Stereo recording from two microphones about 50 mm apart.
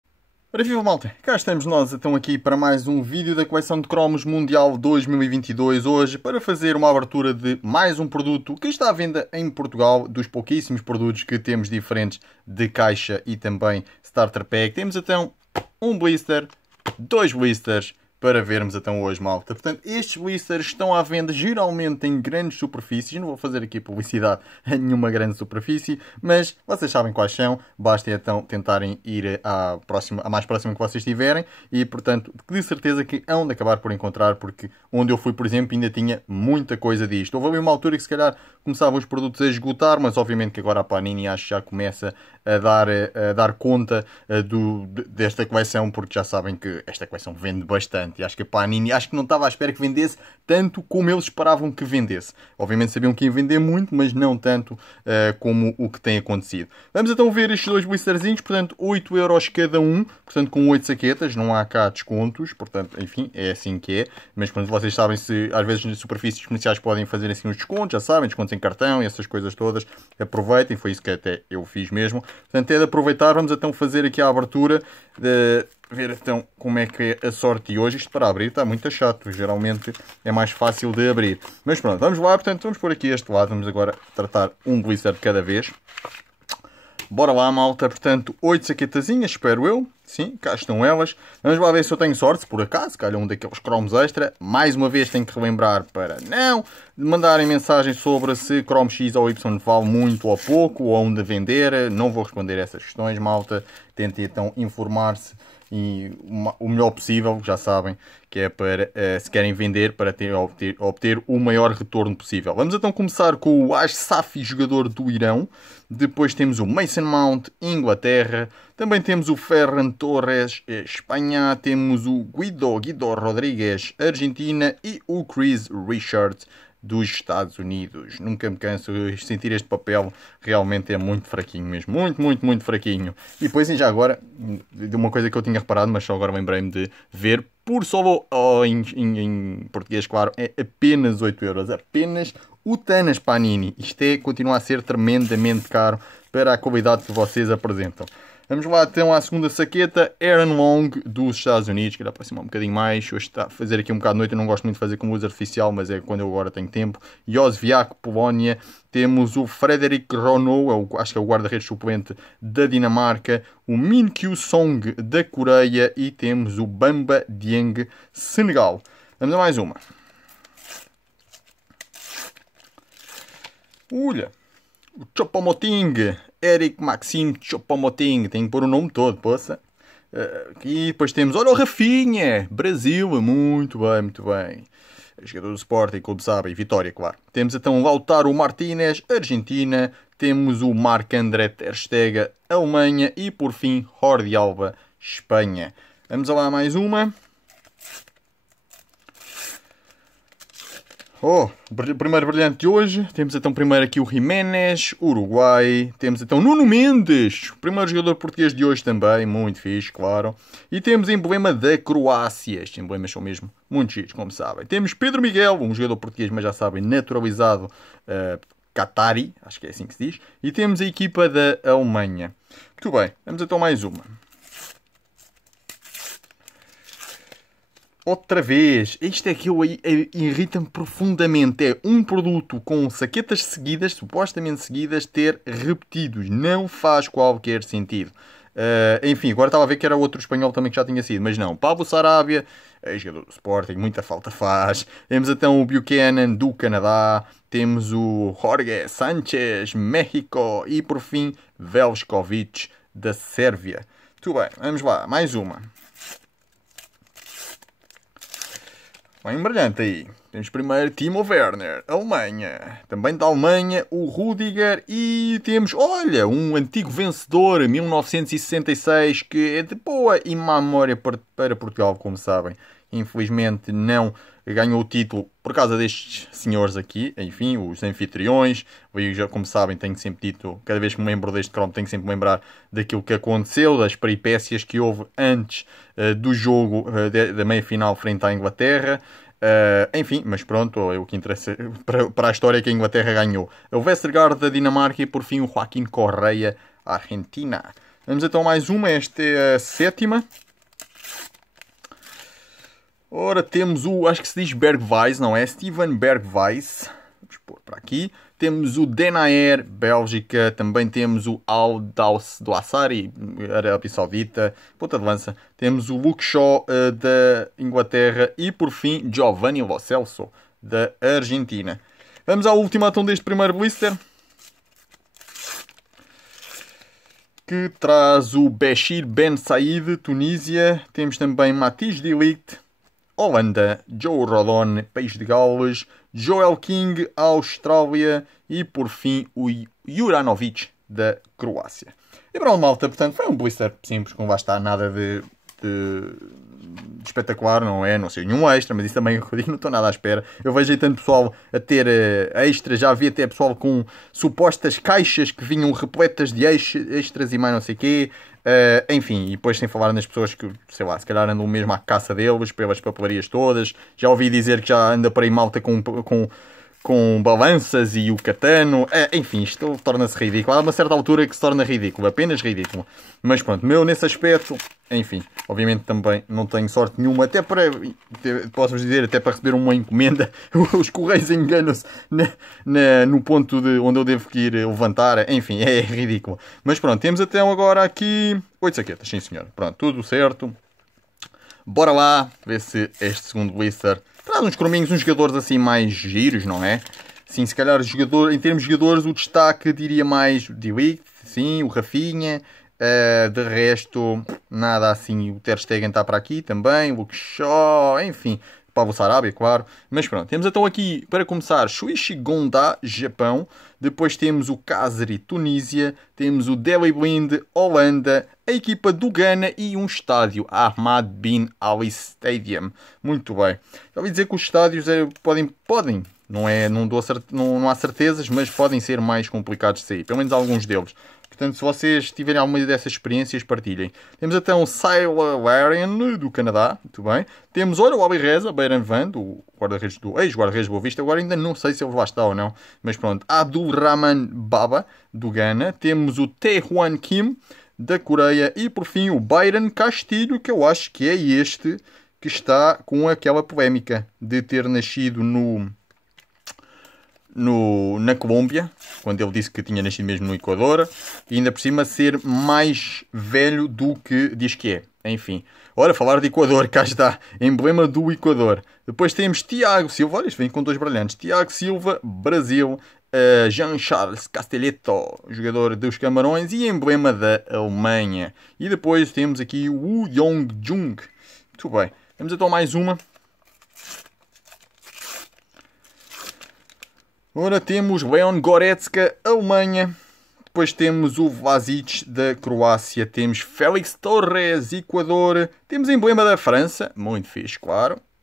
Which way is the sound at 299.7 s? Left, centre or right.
Right.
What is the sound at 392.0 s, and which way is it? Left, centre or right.
Speech, centre.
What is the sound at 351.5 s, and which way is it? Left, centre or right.
Speech, right.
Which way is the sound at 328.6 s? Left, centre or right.
Centre.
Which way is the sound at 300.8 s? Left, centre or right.
Centre.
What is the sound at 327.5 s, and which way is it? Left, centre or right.
Speech, centre.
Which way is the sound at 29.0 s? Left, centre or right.
Centre.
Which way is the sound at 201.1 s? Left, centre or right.
Right.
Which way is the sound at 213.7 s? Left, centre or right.
Right.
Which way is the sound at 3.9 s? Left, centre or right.
Centre.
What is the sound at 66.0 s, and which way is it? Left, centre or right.
Speech, centre.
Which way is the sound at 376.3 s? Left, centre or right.
Right.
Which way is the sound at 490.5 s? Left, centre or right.
Centre.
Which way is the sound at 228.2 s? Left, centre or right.
Centre.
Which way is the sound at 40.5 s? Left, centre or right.
Right.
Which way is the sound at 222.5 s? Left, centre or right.
Centre.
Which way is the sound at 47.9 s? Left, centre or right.
Left.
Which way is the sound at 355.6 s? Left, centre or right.
Centre.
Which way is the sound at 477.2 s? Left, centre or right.
Centre.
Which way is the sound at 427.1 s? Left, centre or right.
Centre.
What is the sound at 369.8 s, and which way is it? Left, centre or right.
Speech, right.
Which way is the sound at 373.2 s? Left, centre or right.
Right.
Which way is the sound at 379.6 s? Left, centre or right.
Right.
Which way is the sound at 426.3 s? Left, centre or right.
Centre.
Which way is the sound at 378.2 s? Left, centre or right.
Centre.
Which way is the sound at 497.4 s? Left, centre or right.
Centre.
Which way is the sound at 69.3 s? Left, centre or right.
Right.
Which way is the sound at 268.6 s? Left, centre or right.
Centre.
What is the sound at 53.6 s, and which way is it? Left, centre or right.
Speech, right.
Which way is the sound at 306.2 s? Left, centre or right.
Right.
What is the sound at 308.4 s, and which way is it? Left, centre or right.
Speech, centre.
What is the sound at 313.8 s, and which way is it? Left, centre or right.
Speech, right.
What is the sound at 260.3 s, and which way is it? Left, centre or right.
Speech, centre.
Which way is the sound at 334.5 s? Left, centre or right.
Right.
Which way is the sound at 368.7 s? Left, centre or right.
Centre.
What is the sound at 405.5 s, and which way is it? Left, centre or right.
Speech, centre.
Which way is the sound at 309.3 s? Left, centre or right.
Right.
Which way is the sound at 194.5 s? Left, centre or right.
Right.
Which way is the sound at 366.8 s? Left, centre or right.
Right.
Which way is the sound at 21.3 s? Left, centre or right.
Right.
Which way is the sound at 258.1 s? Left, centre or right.
Centre.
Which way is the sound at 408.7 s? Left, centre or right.
Right.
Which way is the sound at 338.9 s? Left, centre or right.
Centre.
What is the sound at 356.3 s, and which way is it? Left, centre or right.
Speech, right.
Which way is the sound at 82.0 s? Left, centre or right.
Right.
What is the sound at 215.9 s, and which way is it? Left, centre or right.
Speech, centre.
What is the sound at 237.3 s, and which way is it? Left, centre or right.
Speech, centre.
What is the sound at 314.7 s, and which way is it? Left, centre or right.
Speech, centre.